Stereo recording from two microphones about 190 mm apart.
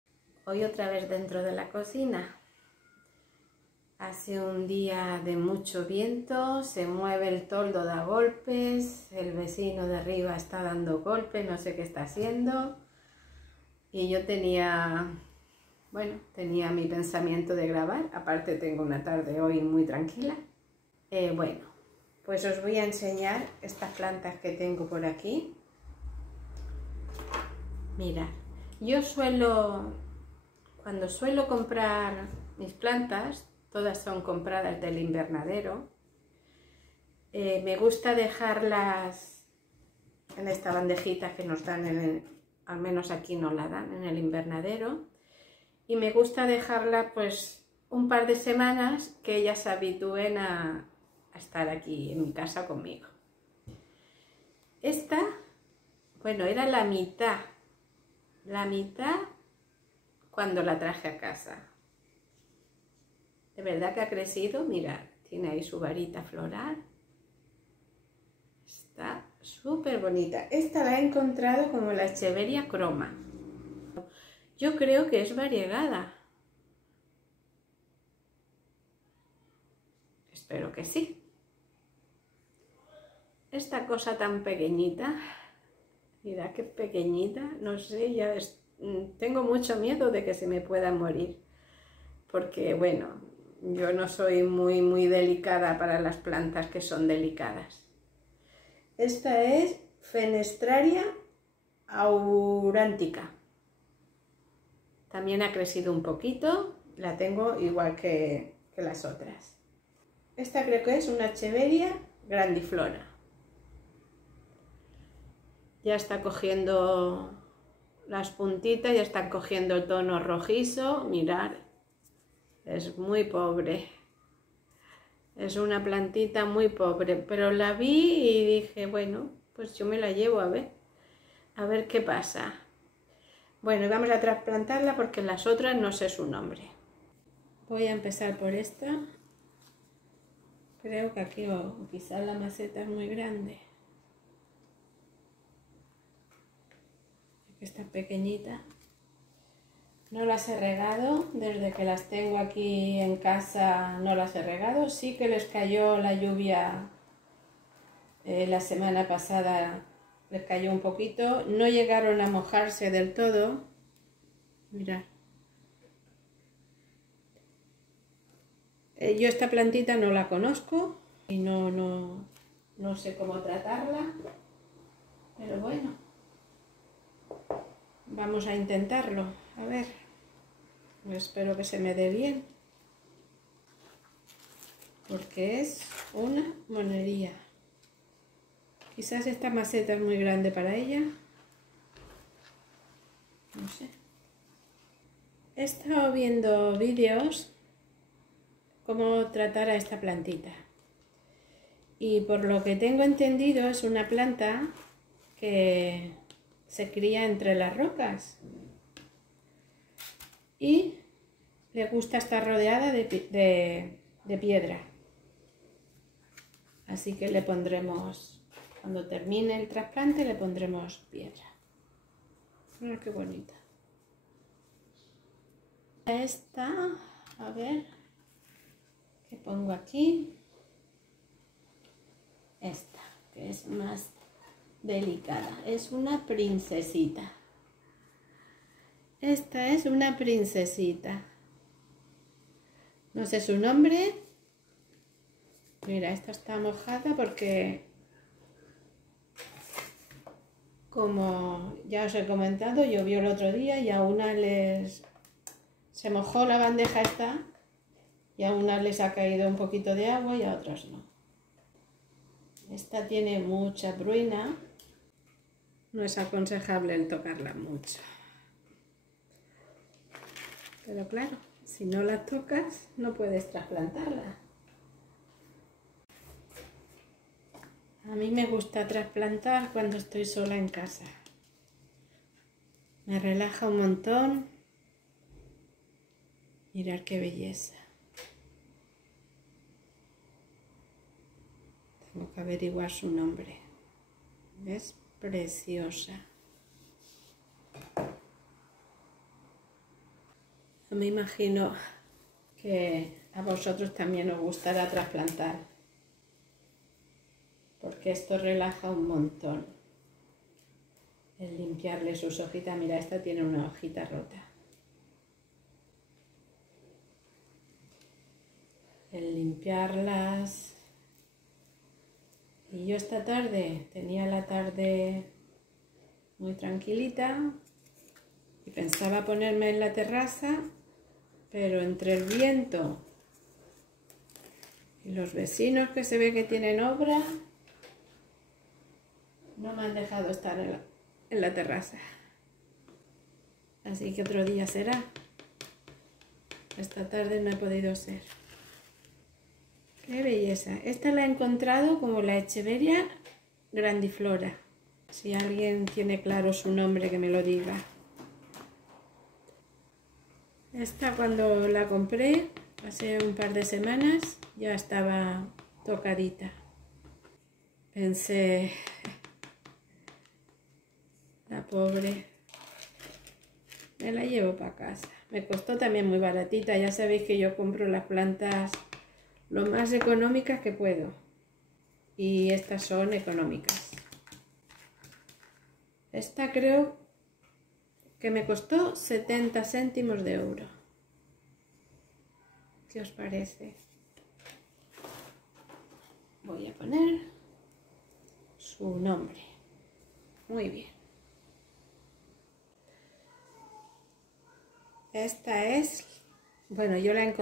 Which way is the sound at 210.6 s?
40° right (ahead or behind).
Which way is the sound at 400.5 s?
50° right (ahead or behind).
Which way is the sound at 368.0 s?
45° right (ahead or behind).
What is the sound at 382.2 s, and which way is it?
Speech, 45° right (ahead or behind).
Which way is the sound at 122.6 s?
5° right (ahead or behind).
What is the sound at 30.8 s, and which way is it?
Speech, 10° right (ahead or behind).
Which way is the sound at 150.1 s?
40° right (ahead or behind).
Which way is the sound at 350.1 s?
40° right (ahead or behind).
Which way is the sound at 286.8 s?
40° right (ahead or behind).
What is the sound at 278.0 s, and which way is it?
Speech, 40° right (ahead or behind).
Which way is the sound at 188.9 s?
40° right (ahead or behind).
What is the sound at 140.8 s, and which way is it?
A woman's voice, 40° right (ahead or behind).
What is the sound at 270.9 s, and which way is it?
Speech, 45° right (ahead or behind).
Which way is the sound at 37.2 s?
10° right (ahead or behind).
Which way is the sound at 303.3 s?
40° right (ahead or behind).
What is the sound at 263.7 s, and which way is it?
Speech, 40° right (ahead or behind).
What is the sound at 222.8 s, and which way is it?
Speech, 45° right (ahead or behind).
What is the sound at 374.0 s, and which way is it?
Speech, 40° right (ahead or behind).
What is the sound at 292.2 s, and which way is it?
Speech, 40° right (ahead or behind).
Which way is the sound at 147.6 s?
40° right (ahead or behind).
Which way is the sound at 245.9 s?
45° right (ahead or behind).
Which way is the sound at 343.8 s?
45° right (ahead or behind).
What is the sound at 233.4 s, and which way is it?
A woman's voice, 25° right (ahead or behind).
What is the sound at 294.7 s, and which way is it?
Speech, 40° right (ahead or behind).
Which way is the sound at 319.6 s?
40° right (ahead or behind).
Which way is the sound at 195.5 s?
45° right (ahead or behind).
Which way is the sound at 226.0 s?
40° right (ahead or behind).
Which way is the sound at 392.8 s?
45° right (ahead or behind).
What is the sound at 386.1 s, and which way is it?
A woman's voice, 40° right (ahead or behind).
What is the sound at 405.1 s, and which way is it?
Speech, 45° right (ahead or behind).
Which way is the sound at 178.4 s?
40° right (ahead or behind).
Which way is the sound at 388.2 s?
45° right (ahead or behind).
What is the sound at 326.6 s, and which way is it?
Speech, 45° right (ahead or behind).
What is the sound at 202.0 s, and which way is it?
A woman's voice, 40° right (ahead or behind).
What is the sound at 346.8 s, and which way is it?
Speech, 45° right (ahead or behind).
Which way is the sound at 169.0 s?
45° right (ahead or behind).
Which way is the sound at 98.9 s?
20° right (ahead or behind).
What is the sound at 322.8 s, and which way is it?
Speech, 40° right (ahead or behind).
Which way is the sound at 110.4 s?
20° right (ahead or behind).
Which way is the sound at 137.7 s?
40° right (ahead or behind).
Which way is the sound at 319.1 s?
40° right (ahead or behind).